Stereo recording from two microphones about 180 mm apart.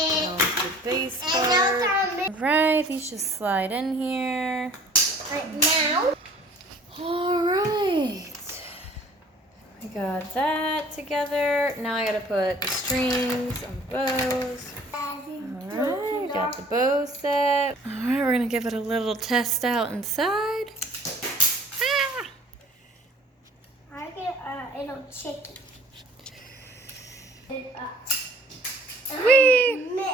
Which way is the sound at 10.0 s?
5° left (ahead or behind).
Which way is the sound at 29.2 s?
10° left (ahead or behind).